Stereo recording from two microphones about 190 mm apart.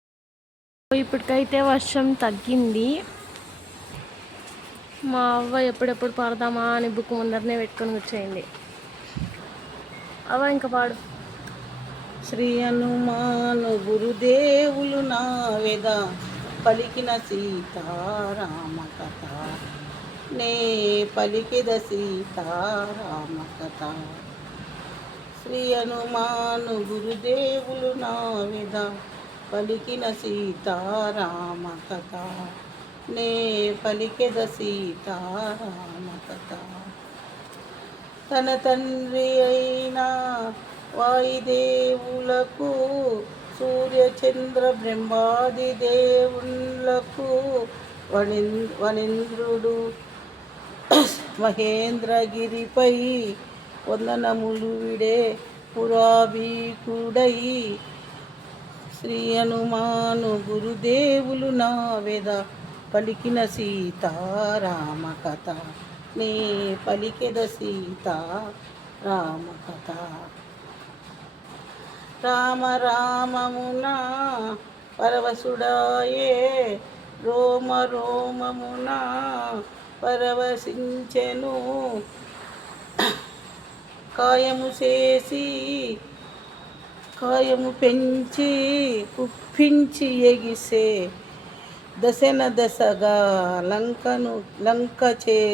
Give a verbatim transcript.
ఇప్పటికైతే వర్షం తగ్గింది. మా అవ్వ ఎప్పుడెప్పుడు పాడదామా అని బుక్ ముందరనే పెట్టుకొని కూర్చోయింది. అవ్వ ఇంకా పాడు. శ్రీ హనుమాను గురుదేవులు నా వేద పలికిన సీతారామ కథ, నే పలికిద సీతారామ కథ. శ్రీ హనుమాను గురుదేవులు నా వేద పలికిన సీతారామ కథ, నే పలికిద సీతారామ కథ. తన తండ్రి అయిన వాయుదేవులకు సూర్యచంద్ర బ్రహ్మాది దేవుళ్లకు వనేంద్రుడు మహేంద్రగిరిపై వందనములు విడే పురాభికుడై శ్రీ హనుమాను గురుదేవులు నా వేద పలికిన సీతారామ కథ, నే పలికెద సీతారామ కథ. రామ రామమున పరవశుడాయే రోమ రోమమున పరవశించెను, కాయము చేసి కాయము పెంచి కుప్పించి ఎగిసే దశన దశగా లంకను లంక చే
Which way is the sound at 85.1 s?
10° right (ahead or behind).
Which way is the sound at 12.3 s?
30° left (ahead or behind).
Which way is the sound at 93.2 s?
10° right (ahead or behind).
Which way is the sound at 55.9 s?
10° right (ahead or behind).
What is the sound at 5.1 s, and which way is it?
Speech, centre (ahead or behind).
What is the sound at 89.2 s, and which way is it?
Speech, centre (ahead or behind).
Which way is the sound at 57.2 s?
20° left (ahead or behind).